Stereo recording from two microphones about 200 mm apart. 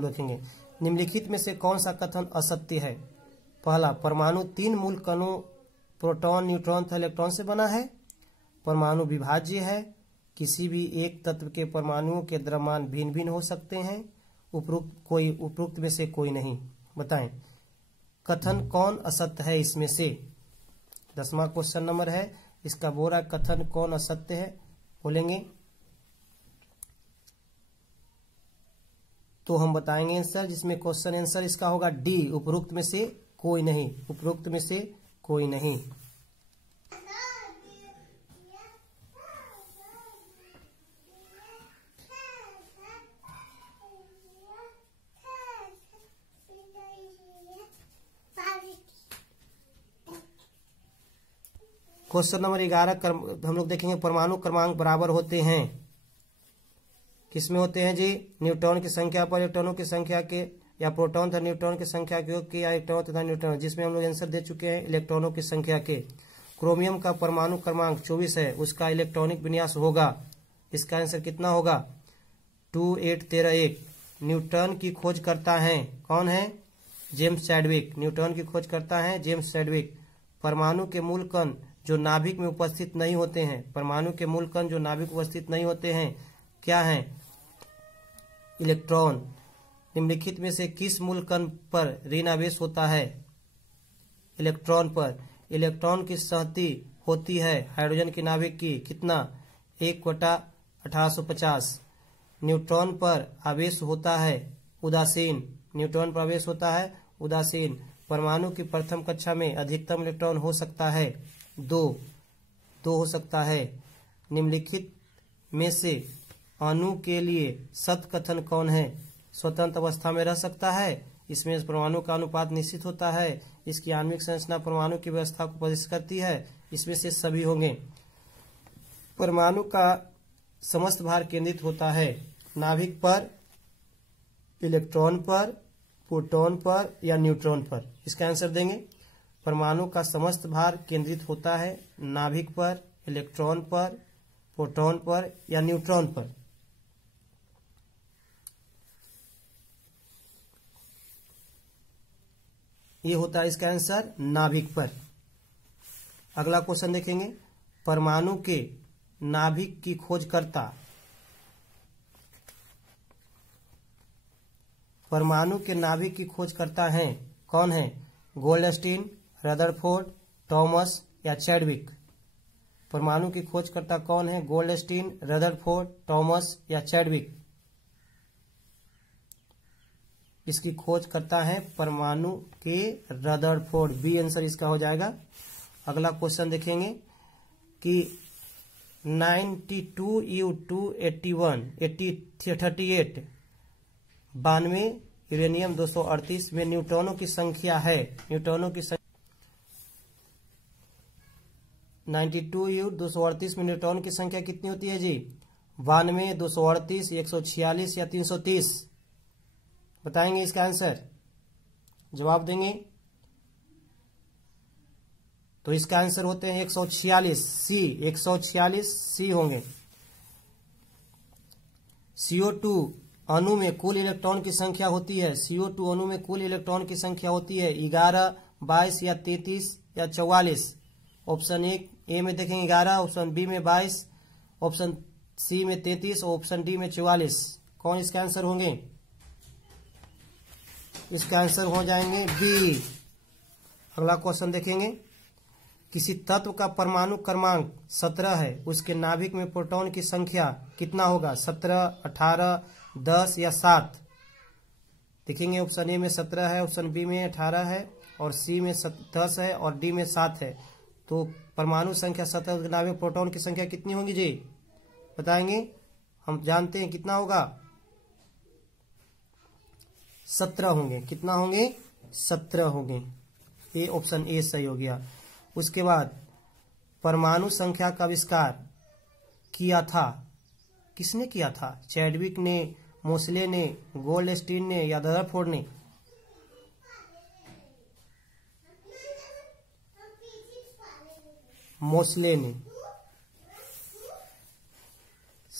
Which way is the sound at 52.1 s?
15° left (ahead or behind).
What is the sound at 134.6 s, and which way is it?
Speech, 15° left (ahead or behind).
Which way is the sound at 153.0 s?
15° left (ahead or behind).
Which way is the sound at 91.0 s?
15° left (ahead or behind).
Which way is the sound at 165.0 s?
15° left (ahead or behind).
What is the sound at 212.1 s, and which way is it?
Speech, 20° left (ahead or behind).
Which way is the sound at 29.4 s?
20° left (ahead or behind).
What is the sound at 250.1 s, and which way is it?
Speech, 15° left (ahead or behind).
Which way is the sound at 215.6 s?
15° left (ahead or behind).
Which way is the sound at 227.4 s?
20° left (ahead or behind).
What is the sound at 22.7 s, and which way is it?
Speech, 15° left (ahead or behind).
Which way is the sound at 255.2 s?
15° left (ahead or behind).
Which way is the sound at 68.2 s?
15° left (ahead or behind).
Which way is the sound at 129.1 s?
15° left (ahead or behind).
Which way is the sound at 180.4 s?
20° left (ahead or behind).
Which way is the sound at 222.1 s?
15° left (ahead or behind).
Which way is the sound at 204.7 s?
20° left (ahead or behind).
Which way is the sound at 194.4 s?
15° left (ahead or behind).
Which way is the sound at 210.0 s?
20° left (ahead or behind).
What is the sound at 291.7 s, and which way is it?
Speech, 20° left (ahead or behind).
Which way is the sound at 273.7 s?
20° left (ahead or behind).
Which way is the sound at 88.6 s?
15° left (ahead or behind).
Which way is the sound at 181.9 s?
15° left (ahead or behind).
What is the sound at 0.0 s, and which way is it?
Speech, 15° left (ahead or behind).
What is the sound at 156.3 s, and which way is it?
Speech, 15° left (ahead or behind).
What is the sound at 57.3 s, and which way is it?
Speech, 15° left (ahead or behind).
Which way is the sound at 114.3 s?
15° left (ahead or behind).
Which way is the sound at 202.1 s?
15° left (ahead or behind).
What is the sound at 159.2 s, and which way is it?
Speech, 15° left (ahead or behind).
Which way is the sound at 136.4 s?
20° left (ahead or behind).